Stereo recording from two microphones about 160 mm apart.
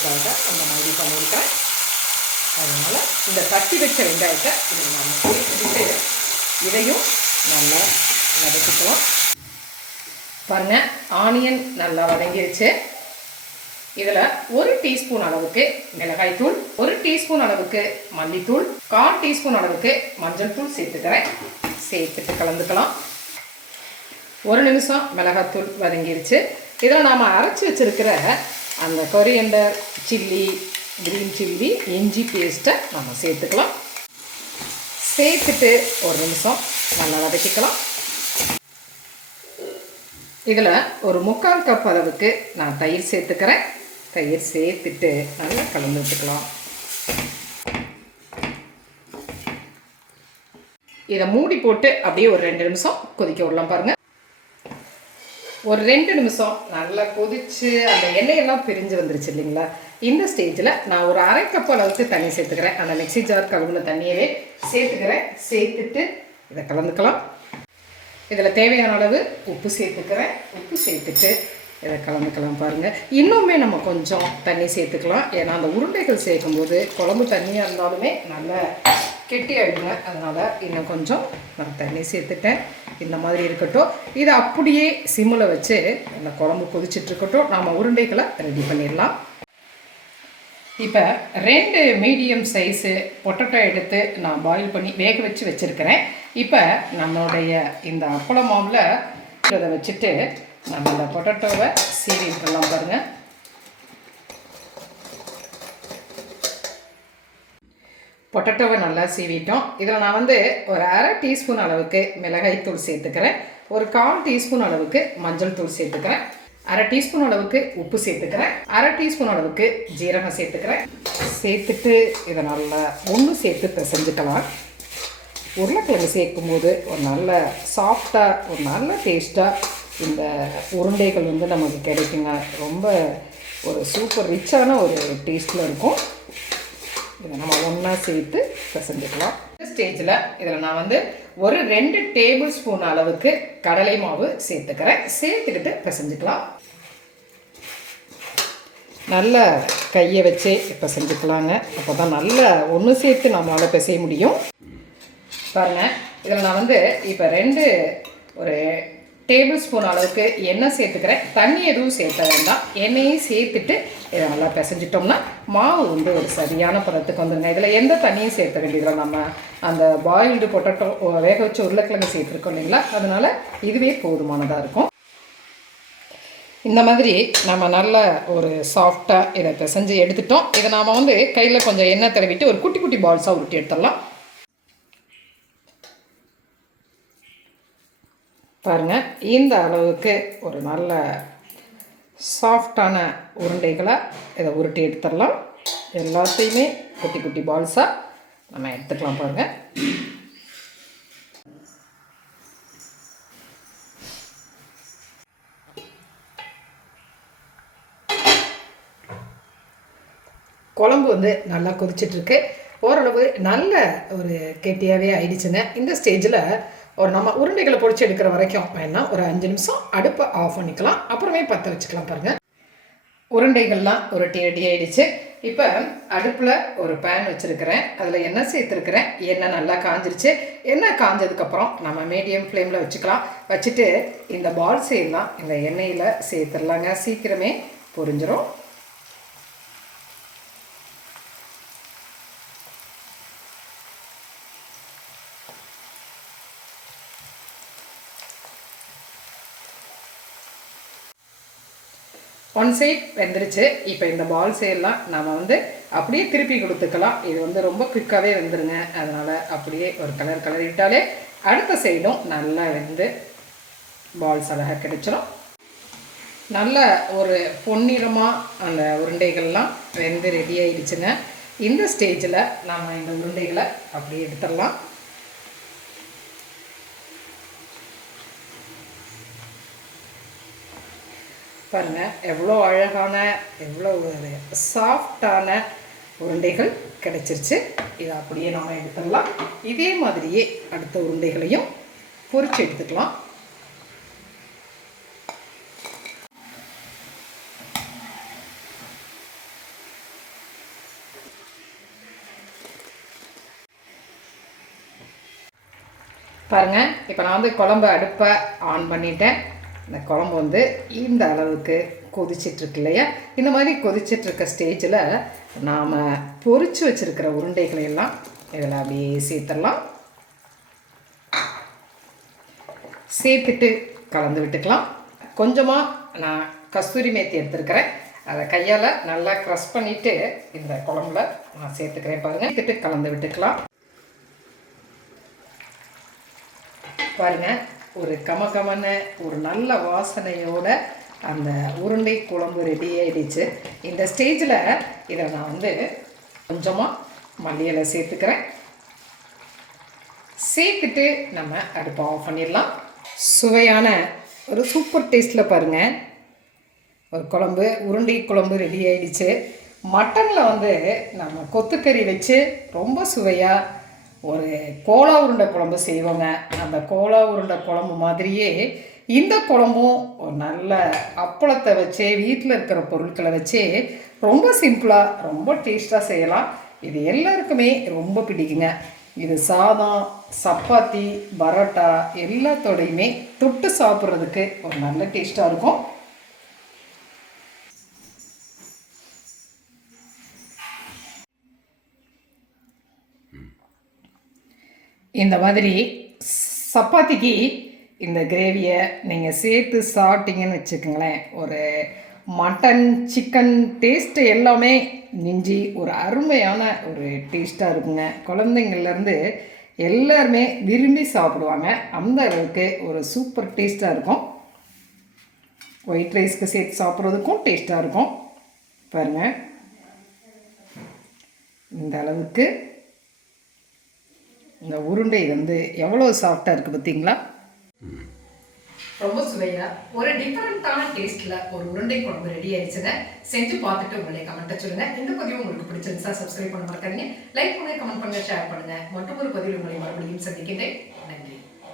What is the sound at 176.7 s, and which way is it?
A woman's voice, 40° right (ahead or behind).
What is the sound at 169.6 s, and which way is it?
A woman's voice, 40° right (ahead or behind).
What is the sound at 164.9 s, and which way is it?
Speech, 40° right (ahead or behind).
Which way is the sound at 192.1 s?
35° right (ahead or behind).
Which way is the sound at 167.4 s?
40° right (ahead or behind).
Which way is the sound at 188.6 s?
35° right (ahead or behind).